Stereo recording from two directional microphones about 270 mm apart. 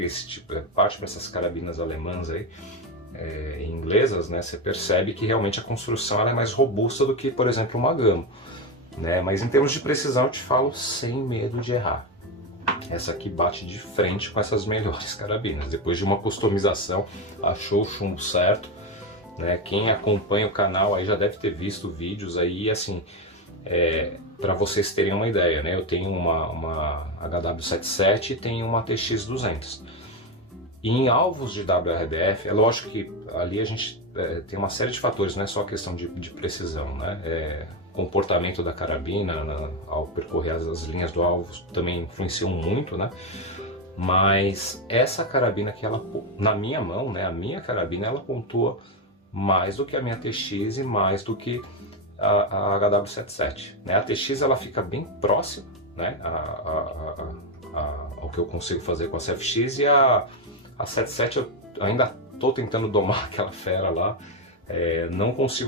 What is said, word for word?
esse tipo, parte para essas carabinas alemãs aí, é, inglesas, né, você percebe que realmente a construção ela é mais robusta do que, por exemplo, uma Gamo, né? Mas em termos de precisão eu te falo sem medo de errar. Essa aqui bate de frente com essas melhores carabinas. Depois de uma customização, achou o chumbo certo, né? Quem acompanha o canal aí já deve ter visto vídeos aí, assim, é, para vocês terem uma ideia, né? Eu tenho uma, uma H W setenta e sete e tenho uma T X duzentos. E em alvos de W R B F, é lógico que ali a gente é, tem uma série de fatores, não é só questão de, de precisão, né? É, comportamento da carabina na, ao percorrer as, as linhas do alvo também influenciam muito, né? Mas essa carabina que ela, na minha mão, né? A minha carabina, ela pontua mais do que a minha T X e mais do que a, a H W setenta e sete, né? A T X ela fica bem próxima, né? A, a, a, a, ao que eu consigo fazer com a C F X, e a A setenta e sete eu ainda estou tentando domar aquela fera lá, é, não consigo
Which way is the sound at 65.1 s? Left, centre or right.
Left.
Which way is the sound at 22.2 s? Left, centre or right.
Left.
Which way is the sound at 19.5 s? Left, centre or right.
Left.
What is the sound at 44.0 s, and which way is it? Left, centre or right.
Speech, left.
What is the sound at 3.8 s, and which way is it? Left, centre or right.
Speech, left.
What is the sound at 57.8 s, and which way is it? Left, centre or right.
Speech, left.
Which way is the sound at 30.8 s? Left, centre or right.
Left.